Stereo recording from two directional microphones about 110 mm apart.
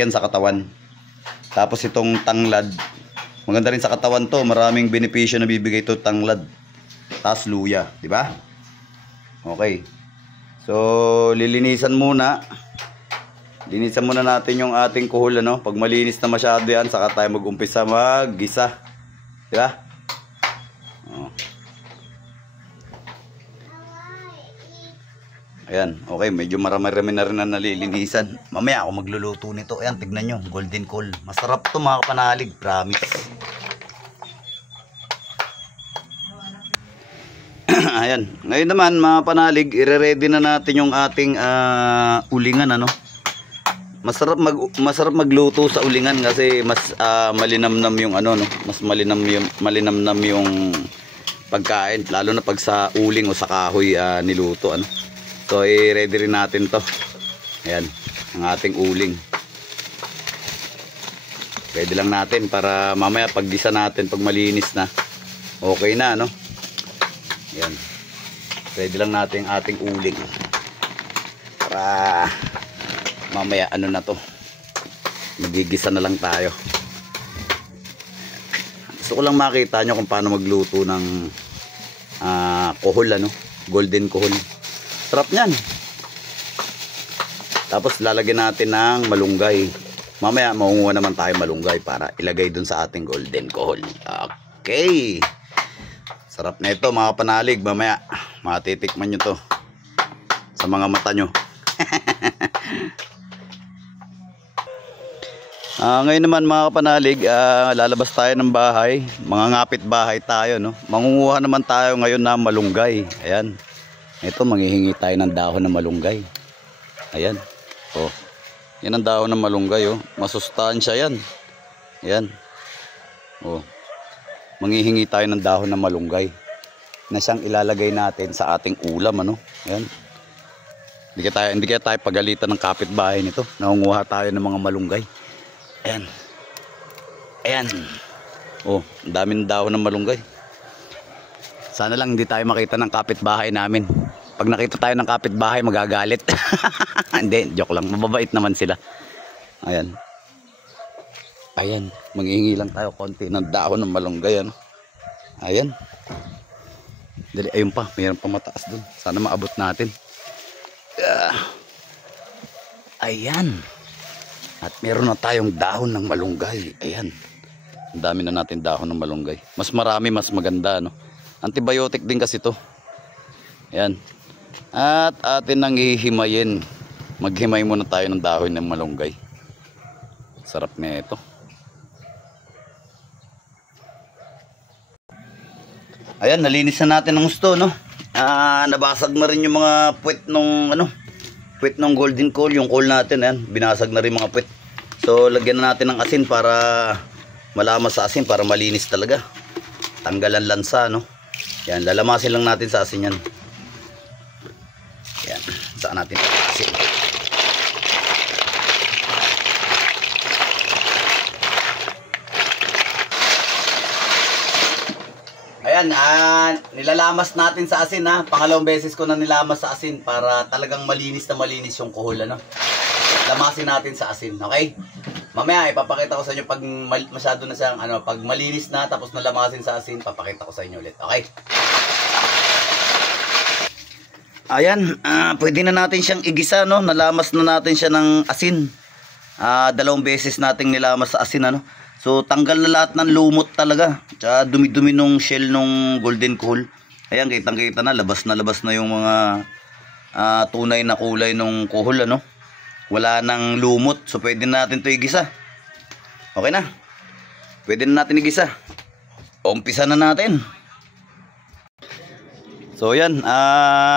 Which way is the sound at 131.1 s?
10° right (ahead or behind).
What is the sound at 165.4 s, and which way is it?
Speech, 25° right (ahead or behind).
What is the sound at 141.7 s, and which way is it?
Speech, 35° left (ahead or behind).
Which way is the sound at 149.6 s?
35° right (ahead or behind).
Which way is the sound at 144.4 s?
Centre (ahead or behind).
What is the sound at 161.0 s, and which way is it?
Speech, 60° left (ahead or behind).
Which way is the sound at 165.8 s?
35° right (ahead or behind).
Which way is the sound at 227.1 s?
35° right (ahead or behind).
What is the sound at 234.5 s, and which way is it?
Speech, 10° left (ahead or behind).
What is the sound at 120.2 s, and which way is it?
Speech, centre (ahead or behind).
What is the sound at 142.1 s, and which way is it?
Speech, 25° left (ahead or behind).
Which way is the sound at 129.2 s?
35° right (ahead or behind).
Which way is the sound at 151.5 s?
50° right (ahead or behind).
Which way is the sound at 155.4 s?
55° right (ahead or behind).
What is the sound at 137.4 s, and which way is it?
A man's voice, 10° left (ahead or behind).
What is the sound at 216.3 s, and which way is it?
A man's voice, 35° right (ahead or behind).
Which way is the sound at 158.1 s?
45° left (ahead or behind).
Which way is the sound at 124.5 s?
10° right (ahead or behind).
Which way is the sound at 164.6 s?
40° left (ahead or behind).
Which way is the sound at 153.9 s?
35° right (ahead or behind).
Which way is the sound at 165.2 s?
Centre (ahead or behind).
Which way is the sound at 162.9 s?
30° left (ahead or behind).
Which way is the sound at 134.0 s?
25° left (ahead or behind).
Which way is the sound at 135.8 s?
10° left (ahead or behind).